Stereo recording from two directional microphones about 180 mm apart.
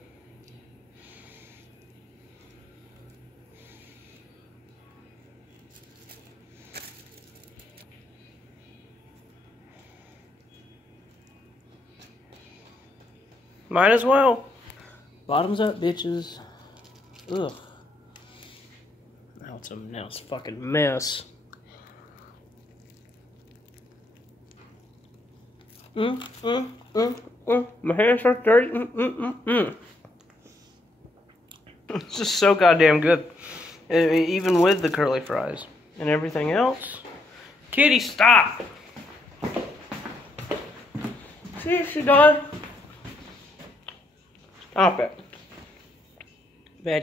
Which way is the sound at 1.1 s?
10° right (ahead or behind).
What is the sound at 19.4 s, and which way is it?
Speech, 45° left (ahead or behind).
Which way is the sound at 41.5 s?
10° left (ahead or behind).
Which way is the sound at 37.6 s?
10° right (ahead or behind).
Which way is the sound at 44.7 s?
5° left (ahead or behind).